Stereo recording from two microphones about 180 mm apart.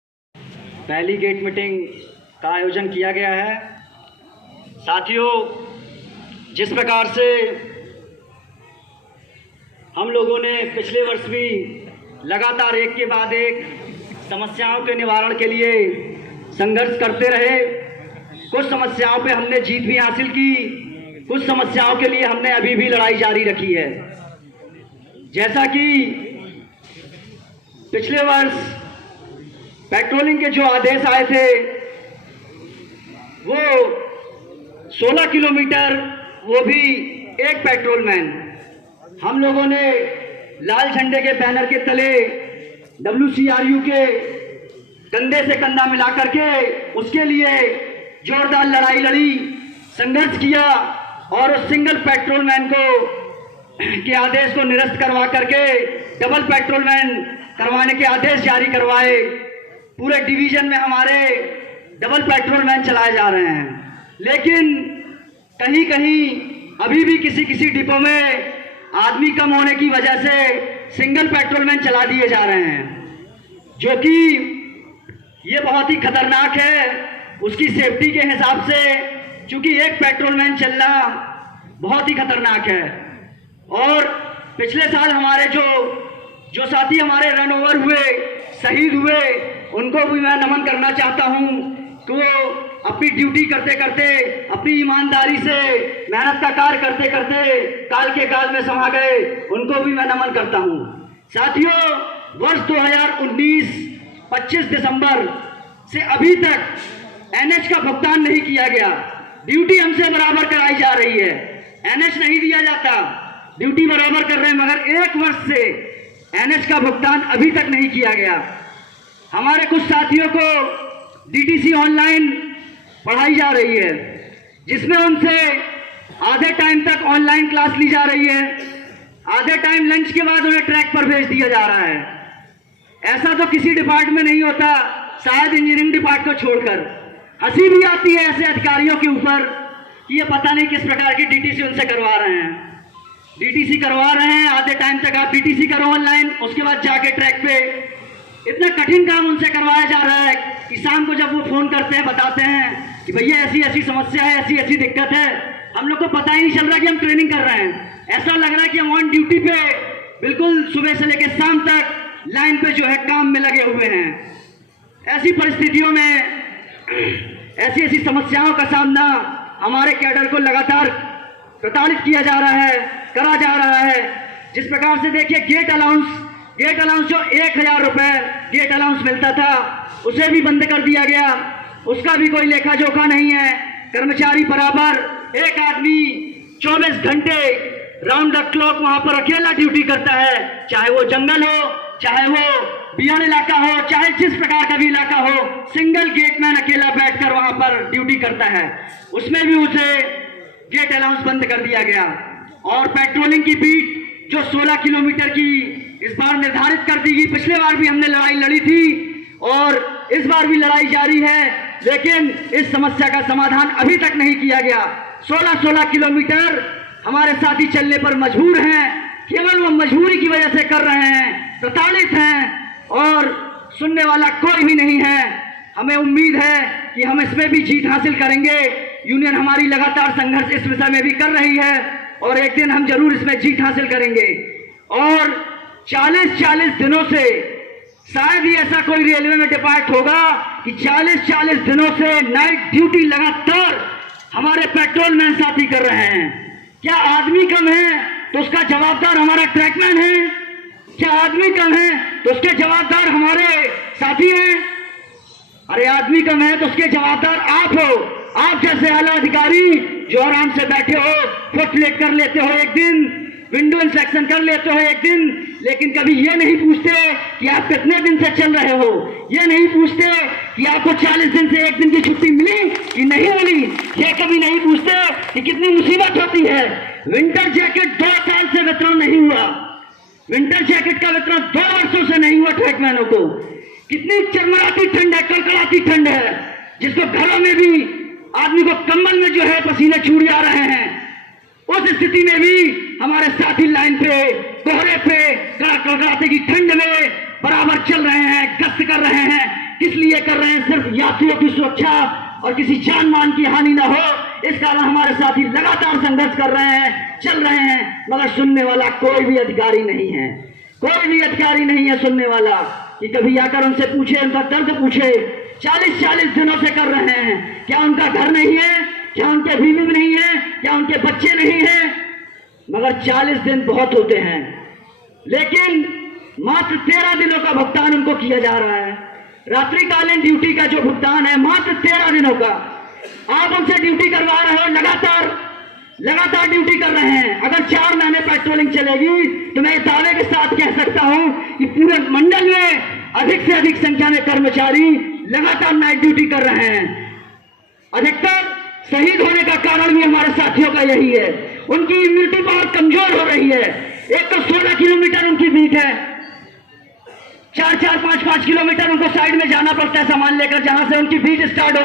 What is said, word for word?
पहली gate meeting का आयोजन किया गया है। साथियों, जिस प्रकार से हम लोगों ने पिछले वर्ष भी लगातार एक के बाद एक समस्याओं के निवारण के लिए संघर्ष करते रहे, कुछ समस्याओं पे हमने जीत भी हासिल की, कुछ समस्याओं के लिए हमने अभी भी लड़ाई जारी रखी है। जैसा कि पिछले वर्ष पेट्रोलिंग के जो आदेश आए थे वो सोलह किलोमीटर, वो भी एक पेट्रोलमैन, हम लोगों ने लाल झंडे के बैनर के तले डब्ल्यू सी आर यू के कंधे से कंधा मिला करके उसके लिए जोरदार लड़ाई लड़ी, संघर्ष किया और उस सिंगल पेट्रोलमैन को के आदेश को निरस्त करवा करके डबल पेट्रोलमैन करवाने के आदेश जारी करवाए। पूरे डिवीजन में हमारे डबल पेट्रोलमैन चलाए जा रहे हैं, लेकिन कहीं कहीं अभी भी किसी किसी डिपो में आदमी कम होने की वजह से सिंगल पेट्रोलमैन चला दिए जा रहे हैं, जो कि ये बहुत ही खतरनाक है। उसकी सेफ्टी के हिसाब से चूंकि एक पेट्रोलमैन चलना बहुत ही खतरनाक है। और पिछले साल हमारे जो जो साथी हमारे रन ओवर हुए, शहीद हुए, उनको भी मैं नमन करना चाहता हूं कि वो अपनी ड्यूटी करते करते, अपनी ईमानदारी से मेहनत का कार्य करते करते काल के काल में समा गए, उनको भी मैं नमन करता हूं। साथियों, वर्ष दो हज़ार उन्नीस पच्चीस दिसंबर से अभी तक एन एच का भुगतान नहीं किया गया। ड्यूटी हमसे बराबर कराई जा रही है, एन एच नहीं दिया जाता, ड्यूटी बराबर कर रहे हैं, मगर एक वर्ष से एन एच का भुगतान अभी तक नहीं किया गया। हमारे कुछ साथियों को डी टी सी ऑनलाइन पढ़ाई जा रही है, जिसमें उनसे आधे टाइम तक ऑनलाइन क्लास ली जा रही है, आधे टाइम लंच के बाद उन्हें ट्रैक पर भेज दिया जा रहा है। ऐसा तो किसी डिपार्टमेंट में नहीं होता, शायद इंजीनियरिंग डिपार्टमेंट को छोड़कर। हंसी भी आती है ऐसे अधिकारियों के ऊपर कि ये पता नहीं किस प्रकार की डी टी सी उनसे करवा रहे हैं। डी टी सी करवा रहे हैं, आधे टाइम तक आप डी टी सी करो ऑनलाइन, उसके बाद जाके ट्रैक पे। इतना कठिन काम उनसे करवाया जा रहा है कि शाम को जब वो फोन करते हैं, बताते हैं कि भैया ऐसी ऐसी समस्या है, ऐसी ऐसी दिक्कत है, हम लोग को पता ही नहीं चल रहा कि हम ट्रेनिंग कर रहे हैं। ऐसा लग रहा है कि हम ऑन ड्यूटी पे बिल्कुल सुबह से लेकर शाम तक लाइन पे जो है काम में लगे हुए हैं। ऐसी परिस्थितियों में ऐसी ऐसी समस्याओं का सामना हमारे कैडर को लगातार प्रताड़ित किया जा रहा है, करा जा रहा है। जिस प्रकार से देखिए, गेट अलाउंस गेट अलाउंस जो एक हजार रुपए गेट अलाउंस मिलता था, उसे भी बंद कर दिया गया। उसका भी कोई लेखा जोखा नहीं है। कर्मचारी बराबर, एक आदमी चौबीस घंटे राउंड द क्लॉक वहां पर अकेला ड्यूटी करता है, चाहे वो जंगल हो, चाहे वो बियान इलाका हो, चाहे जिस प्रकार का भी इलाका हो, सिंगल गेटमैन अकेला बैठकर वहां पर ड्यूटी करता है। उसमें भी उसे गेट अलाउंस बंद कर दिया गया। और पेट्रोलिंग की बीट जो सोलह किलोमीटर की इस बार निर्धारित कर दी गई, पिछले बार भी हमने लड़ाई लड़ी थी और इस बार भी लड़ाई जारी है, लेकिन इस समस्या का समाधान अभी तक नहीं किया गया। सोलह सोलह किलोमीटर हमारे साथी चलने पर मजबूर हैं, केवल वो मजबूरी की वजह से कर रहे हैं, प्रताड़ित हैं और सुनने वाला कोई भी नहीं है। हमें उम्मीद है कि हम इसमें भी जीत हासिल करेंगे। यूनियन हमारी लगातार संघर्ष इस विषय में भी कर रही है और एक दिन हम जरूर इसमें जीत हासिल करेंगे। और चालीस चालीस दिनों से शायद ही ऐसा कोई रेलवे में डिपार्ट होगा कि चालीस चालीस दिनों से नाइट ड्यूटी लगातार हमारे पेट्रोलमैन साथी कर रहे हैं। क्या आदमी कम है तो उसका जवाबदार हमारा ट्रैकमैन है? क्या आदमी कम है तो उसके जवाबदार हमारे साथी हैं? अरे आदमी कम है तो उसके जवाबदार आप हो। आप जैसे आला अधिकारी जो आराम से बैठे हो, फुट प्लेट कर लेते हो एक दिन, विंडो इंस्पेक्शन कर लेते हो एक दिन, लेकिन कभी ये नहीं पूछते कि आप कितने दिन से चल रहे हो, ये नहीं पूछते कि आपको चालीस दिन से एक दिन की छुट्टी मिली कि नहीं मिली, ये कभी नहीं पूछते कि कितनी मुसीबत होती है। विंटर जैकेट दो साल से वितरण नहीं हुआ, विंटर जैकेट का वितरण दो वर्षों से नहीं हुआ ट्रैकमैनों को। कितनी चरमराती ठंड है, कड़कड़ाती ठंड है, जिसको घरों में भी आदमी को कंबल में जो है पसीने छूट जा रहे हैं। उस स्थिति में भी हमारे साथी लाइन पे, कोहरे पे, कड़कड़ाते की ठंड में बराबर चल रहे हैं, गश्त कर रहे हैं। किस लिए कर रहे हैं? सिर्फ यात्रियों की सुरक्षा और किसी जान मान की हानि ना हो, इस कारण हमारे साथी लगातार संघर्ष कर रहे हैं, चल रहे हैं, मगर सुनने वाला कोई भी अधिकारी नहीं है, कोई भी अधिकारी नहीं है सुनने वाला कि कभी आकर उनसे पूछे, उनका दर्द पूछे। चालीस चालीस दिनों से कर रहे हैं, क्या उनका घर नहीं है? क्या उनके बीवी नहीं है? क्या उनके बच्चे नहीं हैं? मगर चालीस दिन बहुत होते हैं, लेकिन मात्र तेरह दिनों का भुगतान उनको किया जा रहा है। रात्रिकालीन ड्यूटी का जो भुगतान है मात्र तेरह दिनों का। आप उनसे ड्यूटी करवा रहे हो, लगातार लगातार ड्यूटी कर रहे हैं। अगर चार महीने पेट्रोलिंग चलेगी तो मैं दावे के साथ कह सकता हूं कि पूरे मंडल में अधिक से अधिक संख्या में कर्मचारी लगातार नाइट ड्यूटी कर रहे हैं। अधिकतर शहीद होने का कारण भी हमारे साथियों का यही है, उनकी इम्यूनिटी पावर कमजोर हो रही है। एक तो सोलह किलोमीटर उनकी बीट है, चार चार पांच पांच किलोमीटर उनको साइड में जाना पड़ता है सामान लेकर, जहां से उनकी बीट स्टार्ट हो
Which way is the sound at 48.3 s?
55° right (ahead or behind).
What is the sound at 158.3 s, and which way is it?
A man's voice, 60° right (ahead or behind).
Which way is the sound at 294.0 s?
60° right (ahead or behind).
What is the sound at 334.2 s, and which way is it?
A man's voice, 55° right (ahead or behind).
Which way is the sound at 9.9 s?
40° right (ahead or behind).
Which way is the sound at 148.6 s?
65° right (ahead or behind).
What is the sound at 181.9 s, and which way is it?
A man's voice, 60° right (ahead or behind).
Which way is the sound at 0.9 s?
70° right (ahead or behind).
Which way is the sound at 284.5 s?
60° right (ahead or behind).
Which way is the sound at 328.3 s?
50° right (ahead or behind).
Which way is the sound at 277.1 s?
60° right (ahead or behind).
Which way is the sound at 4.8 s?
45° right (ahead or behind).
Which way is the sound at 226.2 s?
65° right (ahead or behind).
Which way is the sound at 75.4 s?
65° right (ahead or behind).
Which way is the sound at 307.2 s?
55° right (ahead or behind).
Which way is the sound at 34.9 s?
70° right (ahead or behind).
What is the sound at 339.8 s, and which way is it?
A man's voice, 55° right (ahead or behind).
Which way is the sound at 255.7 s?
65° right (ahead or behind).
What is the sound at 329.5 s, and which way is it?
A man's voice, 60° right (ahead or behind).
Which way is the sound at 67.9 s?
65° right (ahead or behind).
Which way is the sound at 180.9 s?
60° right (ahead or behind).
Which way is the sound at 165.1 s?
65° right (ahead or behind).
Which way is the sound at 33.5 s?
65° right (ahead or behind).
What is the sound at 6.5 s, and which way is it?
A man's voice, 50° right (ahead or behind).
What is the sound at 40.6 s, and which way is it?
A man's voice, 60° right (ahead or behind).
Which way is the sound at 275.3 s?
55° right (ahead or behind).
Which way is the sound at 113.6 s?
60° right (ahead or behind).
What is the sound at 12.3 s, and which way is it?
A man's voice, 65° right (ahead or behind).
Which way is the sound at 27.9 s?
70° right (ahead or behind).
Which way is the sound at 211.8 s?
60° right (ahead or behind).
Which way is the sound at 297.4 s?
55° right (ahead or behind).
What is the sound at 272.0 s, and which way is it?
A man's voice, 65° right (ahead or behind).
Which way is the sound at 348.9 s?
60° right (ahead or behind).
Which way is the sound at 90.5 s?
60° right (ahead or behind).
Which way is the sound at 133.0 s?
65° right (ahead or behind).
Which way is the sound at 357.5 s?
65° right (ahead or behind).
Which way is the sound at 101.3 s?
55° right (ahead or behind).